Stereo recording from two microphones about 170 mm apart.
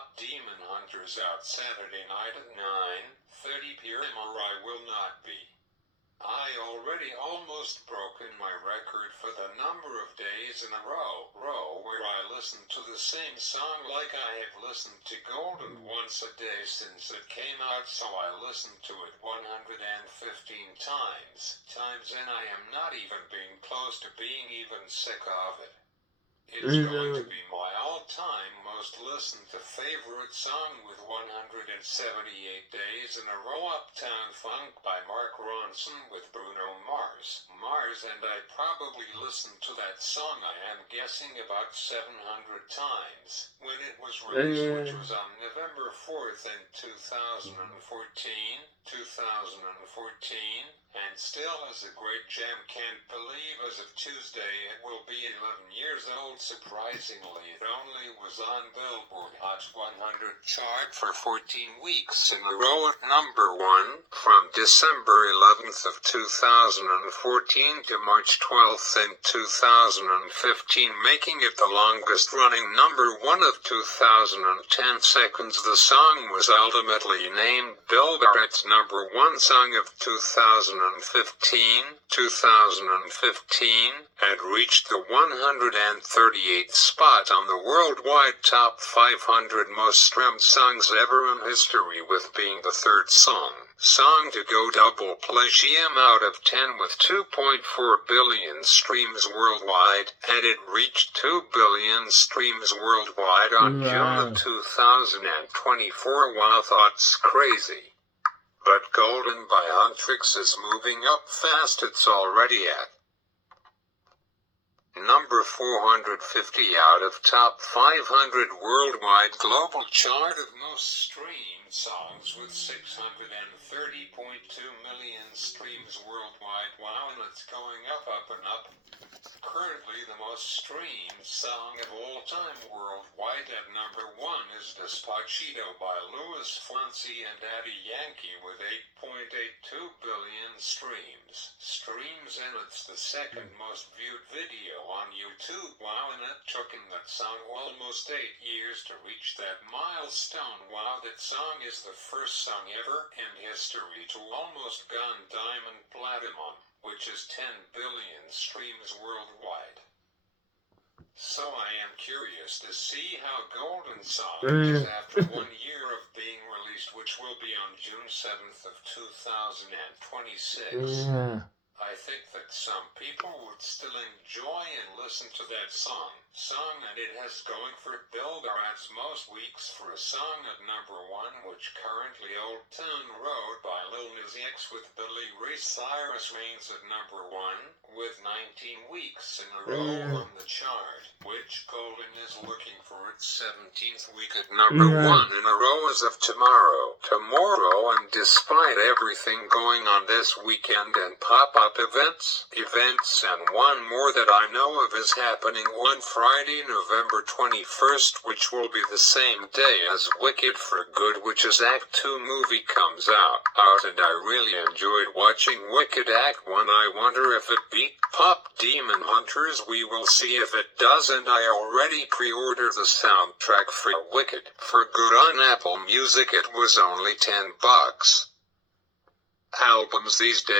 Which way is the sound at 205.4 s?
35° right (ahead or behind).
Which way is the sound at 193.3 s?
65° right (ahead or behind).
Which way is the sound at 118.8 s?
10° left (ahead or behind).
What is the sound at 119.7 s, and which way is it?
Speech, 30° right (ahead or behind).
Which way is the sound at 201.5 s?
15° right (ahead or behind).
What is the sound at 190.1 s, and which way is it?
Speech, 45° right (ahead or behind).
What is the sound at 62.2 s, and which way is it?
Speech, 20° right (ahead or behind).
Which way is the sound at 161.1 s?
45° right (ahead or behind).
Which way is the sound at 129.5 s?
45° right (ahead or behind).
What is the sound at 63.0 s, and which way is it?
Speech, 35° right (ahead or behind).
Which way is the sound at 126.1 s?
40° right (ahead or behind).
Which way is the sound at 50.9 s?
45° right (ahead or behind).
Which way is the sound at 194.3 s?
25° right (ahead or behind).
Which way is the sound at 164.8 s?
45° right (ahead or behind).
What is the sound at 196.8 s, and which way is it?
Speech, 15° right (ahead or behind).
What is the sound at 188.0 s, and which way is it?
Speech, 45° right (ahead or behind).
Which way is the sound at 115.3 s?
15° right (ahead or behind).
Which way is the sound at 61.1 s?
35° right (ahead or behind).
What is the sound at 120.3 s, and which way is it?
Speech, 70° right (ahead or behind).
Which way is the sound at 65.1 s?
15° right (ahead or behind).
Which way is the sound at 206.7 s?
Centre (ahead or behind).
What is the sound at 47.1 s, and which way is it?
Speech, 45° right (ahead or behind).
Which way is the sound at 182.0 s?
45° right (ahead or behind).